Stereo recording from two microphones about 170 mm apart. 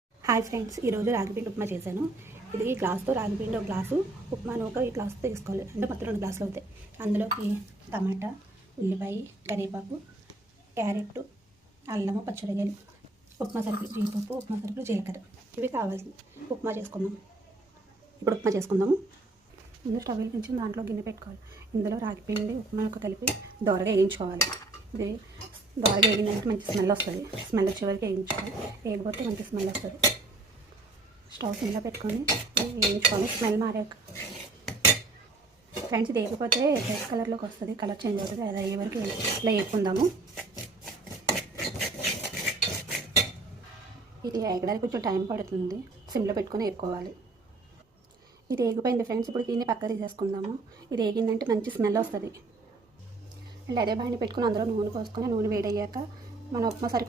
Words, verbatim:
Hi friends, ఈరోజు రాగిపిండి ఉప్మా చేశాను. ఇది ఈ గ్లాస్తో రాగిపిండి ఒక గ్లాసు, ఉప్మాను ఒక ఈ గ్లాస్తో తీసుకోవాలి. అంటే మొత్తం రెండు గ్లాసులు అవుతాయి. అందులోకి టమాటా, ఉల్లిపాయ, కరివేపాకు, క్యారెట్, అల్లము, పచ్చిమిరపకాయలు, ఉప్మా సరుకులు, జీడిపప్పు, ఉప్మా సరుకులు, జీలకర్ర ఇవి కావాల్సింది. ఉప్మా చేసుకుందాం. ఇప్పుడు ఉప్మా చేసుకుందాము. ముందు స్టవ్ వెలిగించి దాంట్లో గిన్నె పెట్టుకోవాలి. ఇందులో రాగిపిండి ఉప్మా యొక్క కలిపి దోరగా వేయించుకోవాలి. ఇది దోరగా వేగిందంటే మంచి స్మెల్ వస్తుంది. స్మెల్ వచ్చే వరకు వేయించుకోవాలి. వేయకపోతే మంచి స్మెల్ వస్తుంది. స్టవ్ కింద పెట్టుకొని వేయించుకోవాలి. స్మెల్ మారాక ఫ్రెండ్స్ ఇది వేయకపోతే రెడ్ కలర్లోకి వస్తుంది, కలర్ చేంజ్ అవుతుంది. అది అయ్యే వరకు ఇట్లా వేపుకుందాము. ఇది వేగడానికి కొంచెం టైం పడుతుంది. సిమ్లో పెట్టుకొని వేపుకోవాలి. ఇది వేగిపోయింది ఫ్రెండ్స్. ఇప్పుడు దీన్ని పక్క తీసేసుకుందాము. ఇది వేగిందంటే మంచి స్మెల్ వస్తుంది. అండ్ అదే బాండి పెట్టుకుని అందులో నూనె పోసుకొని నూనె వేడయ్యాక మన ఉప్మా సరుకులు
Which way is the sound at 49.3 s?
20° right (ahead or behind).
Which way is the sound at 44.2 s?
25° right (ahead or behind).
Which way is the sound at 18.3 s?
15° right (ahead or behind).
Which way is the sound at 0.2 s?
20° right (ahead or behind).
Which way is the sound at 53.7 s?
25° right (ahead or behind).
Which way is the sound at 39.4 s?
20° right (ahead or behind).